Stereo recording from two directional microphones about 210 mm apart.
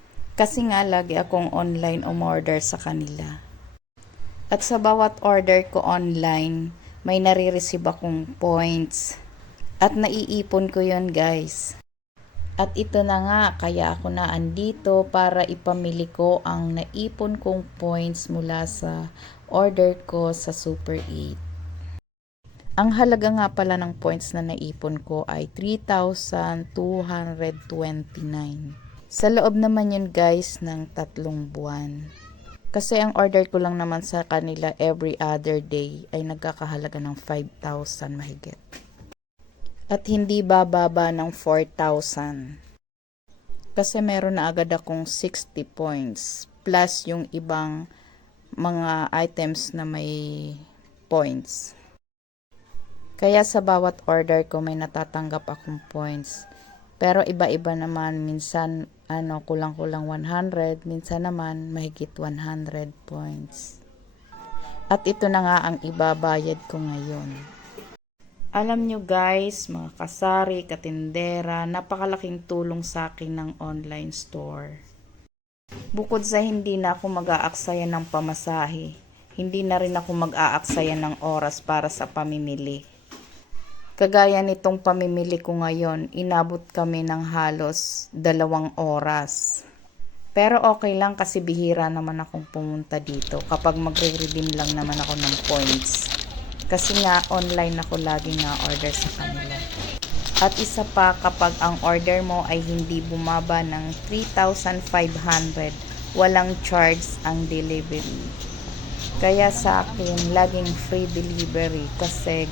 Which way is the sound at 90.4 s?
20° left (ahead or behind).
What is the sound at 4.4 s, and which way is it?
A woman's voice, 15° left (ahead or behind).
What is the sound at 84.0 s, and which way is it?
Speech, 15° left (ahead or behind).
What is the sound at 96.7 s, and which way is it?
Speech, 15° left (ahead or behind).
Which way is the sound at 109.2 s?
15° left (ahead or behind).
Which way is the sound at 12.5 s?
30° left (ahead or behind).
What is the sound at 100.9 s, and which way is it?
Speech, 15° left (ahead or behind).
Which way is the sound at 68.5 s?
10° left (ahead or behind).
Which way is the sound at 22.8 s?
20° left (ahead or behind).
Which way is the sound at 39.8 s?
20° left (ahead or behind).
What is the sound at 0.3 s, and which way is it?
A woman's voice, 20° left (ahead or behind).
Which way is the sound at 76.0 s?
10° left (ahead or behind).